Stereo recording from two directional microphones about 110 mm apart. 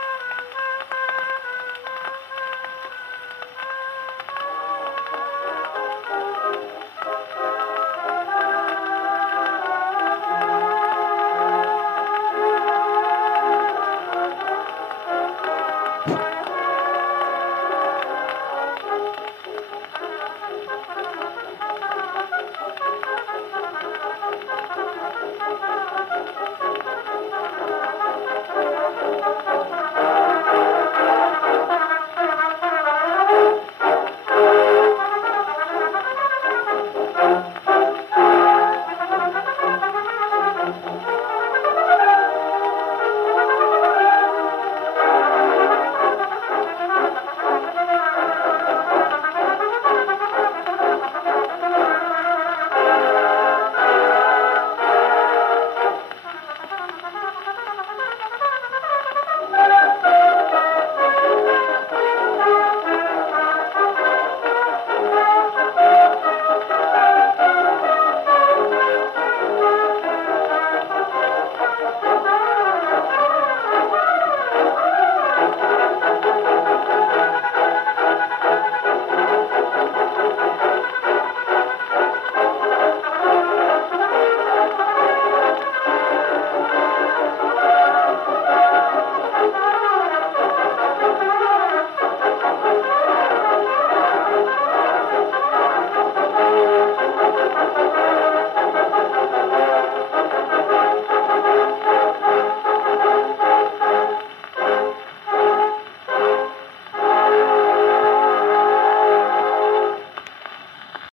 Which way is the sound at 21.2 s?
30° left (ahead or behind).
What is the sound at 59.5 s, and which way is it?
Music, 30° left (ahead or behind).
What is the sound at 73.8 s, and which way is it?
Music, 25° left (ahead or behind).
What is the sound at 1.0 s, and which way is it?
Music, 25° left (ahead or behind).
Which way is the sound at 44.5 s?
25° left (ahead or behind).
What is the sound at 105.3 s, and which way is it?
Music, 25° left (ahead or behind).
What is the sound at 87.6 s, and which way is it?
Music, 30° left (ahead or behind).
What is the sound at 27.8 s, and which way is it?
Brass instrument, 25° left (ahead or behind).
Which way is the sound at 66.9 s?
30° left (ahead or behind).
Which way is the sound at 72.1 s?
25° left (ahead or behind).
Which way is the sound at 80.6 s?
25° left (ahead or behind).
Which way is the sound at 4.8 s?
25° left (ahead or behind).